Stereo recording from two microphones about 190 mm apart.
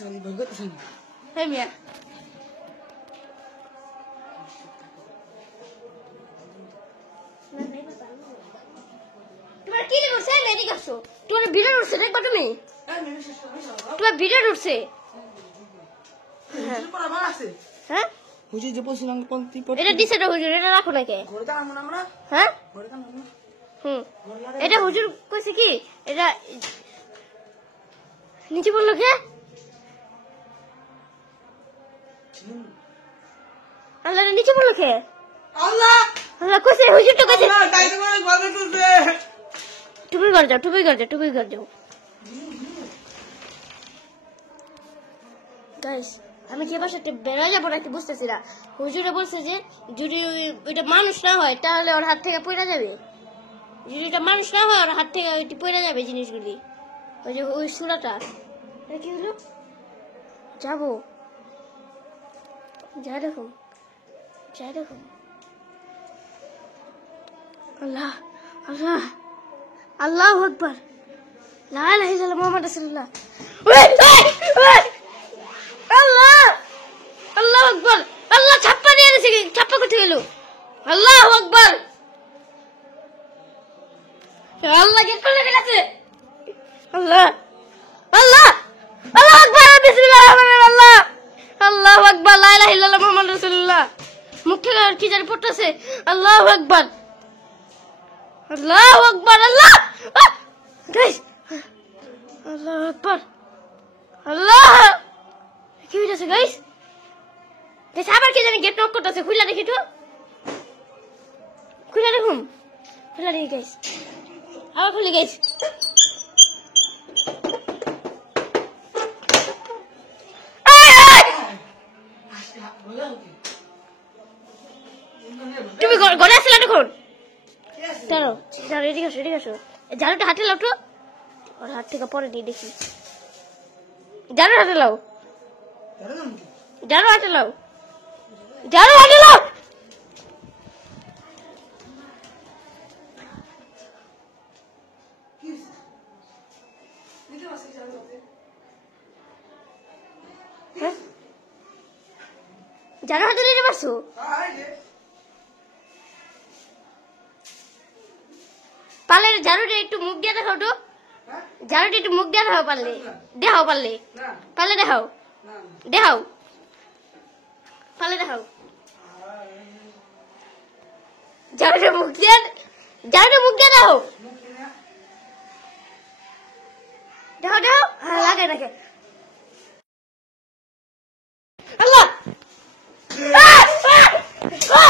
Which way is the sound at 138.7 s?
Centre (ahead or behind).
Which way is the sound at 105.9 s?
Centre (ahead or behind).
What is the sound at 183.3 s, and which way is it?
A woman's voice, 5° left (ahead or behind).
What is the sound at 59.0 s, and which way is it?
A woman's voice, 45° left (ahead or behind).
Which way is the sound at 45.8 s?
20° left (ahead or behind).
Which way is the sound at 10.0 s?
50° left (ahead or behind).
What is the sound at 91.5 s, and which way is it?
A child's voice, centre (ahead or behind).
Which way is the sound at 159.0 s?
10° left (ahead or behind).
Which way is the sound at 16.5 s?
Centre (ahead or behind).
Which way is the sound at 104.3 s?
5° right (ahead or behind).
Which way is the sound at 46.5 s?
20° left (ahead or behind).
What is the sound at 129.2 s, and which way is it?
A woman's voice, 10° right (ahead or behind).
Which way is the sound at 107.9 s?
Centre (ahead or behind).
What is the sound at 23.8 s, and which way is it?
A woman's voice, centre (ahead or behind).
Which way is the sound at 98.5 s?
Centre (ahead or behind).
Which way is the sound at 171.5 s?
10° left (ahead or behind).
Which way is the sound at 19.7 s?
5° left (ahead or behind).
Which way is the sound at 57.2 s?
20° left (ahead or behind).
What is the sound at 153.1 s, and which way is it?
Bleat, 15° left (ahead or behind).